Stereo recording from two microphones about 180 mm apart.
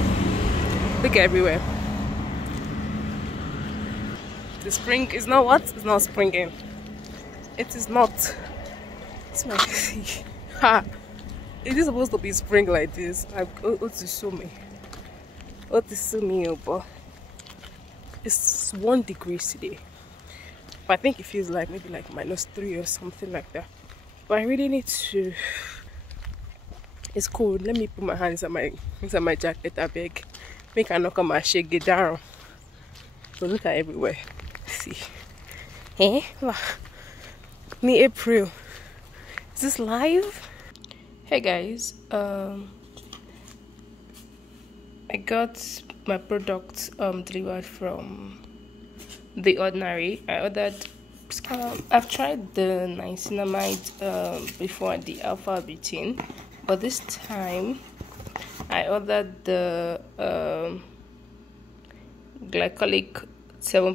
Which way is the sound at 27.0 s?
Centre (ahead or behind).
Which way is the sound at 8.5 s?
25° left (ahead or behind).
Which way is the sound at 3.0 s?
35° left (ahead or behind).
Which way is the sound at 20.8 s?
Centre (ahead or behind).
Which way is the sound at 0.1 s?
35° left (ahead or behind).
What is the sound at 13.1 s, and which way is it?
Speech, 5° left (ahead or behind).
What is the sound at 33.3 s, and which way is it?
Speech, 10° left (ahead or behind).